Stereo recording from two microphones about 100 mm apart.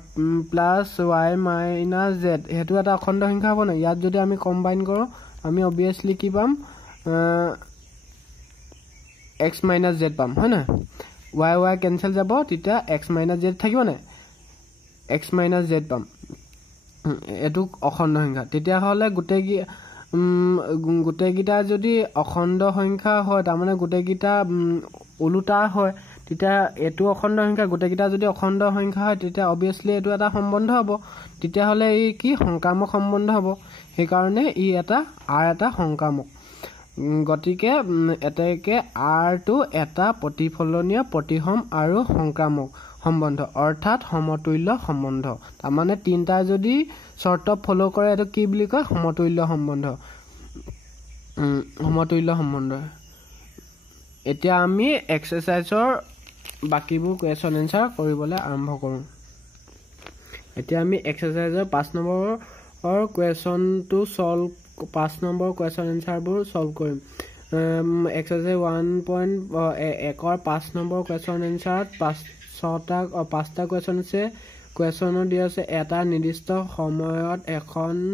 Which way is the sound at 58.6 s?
55° left (ahead or behind).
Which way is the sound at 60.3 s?
25° left (ahead or behind).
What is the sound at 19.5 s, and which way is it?
Speech, 40° left (ahead or behind).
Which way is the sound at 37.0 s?
65° left (ahead or behind).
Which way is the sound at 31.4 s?
50° left (ahead or behind).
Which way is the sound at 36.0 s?
45° left (ahead or behind).